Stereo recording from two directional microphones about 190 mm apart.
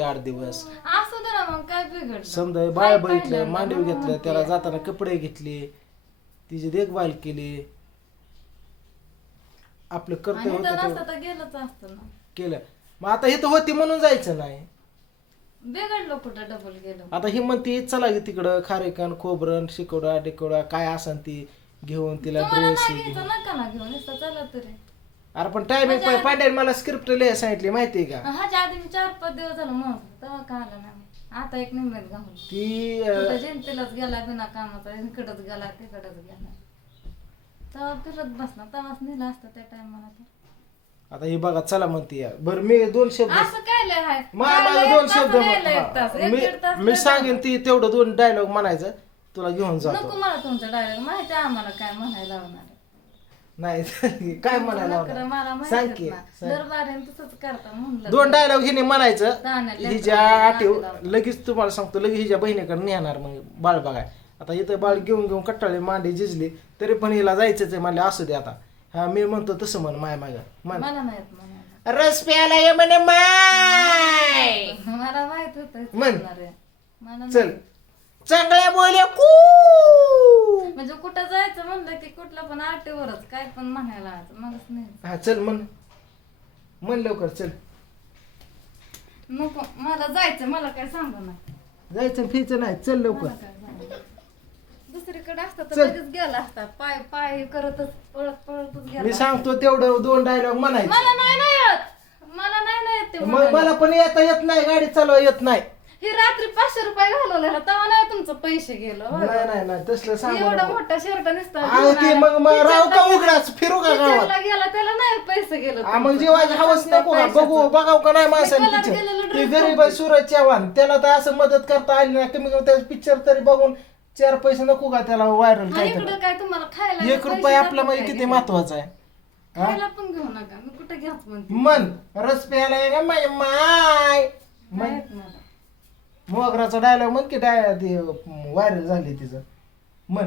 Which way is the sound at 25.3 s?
5° right (ahead or behind).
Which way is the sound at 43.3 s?
35° left (ahead or behind).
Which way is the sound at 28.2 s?
30° left (ahead or behind).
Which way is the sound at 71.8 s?
5° left (ahead or behind).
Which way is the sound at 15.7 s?
25° left (ahead or behind).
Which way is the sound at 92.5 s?
15° left (ahead or behind).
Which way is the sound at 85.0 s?
5° right (ahead or behind).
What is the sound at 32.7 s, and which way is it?
Speech, centre (ahead or behind).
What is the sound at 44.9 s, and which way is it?
A woman's voice, 20° left (ahead or behind).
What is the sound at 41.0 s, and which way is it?
Speech, centre (ahead or behind).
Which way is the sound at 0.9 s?
25° left (ahead or behind).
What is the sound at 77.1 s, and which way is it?
A woman's voice, 20° left (ahead or behind).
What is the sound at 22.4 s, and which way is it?
A woman's voice, 25° left (ahead or behind).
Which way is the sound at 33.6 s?
20° left (ahead or behind).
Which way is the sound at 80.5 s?
20° left (ahead or behind).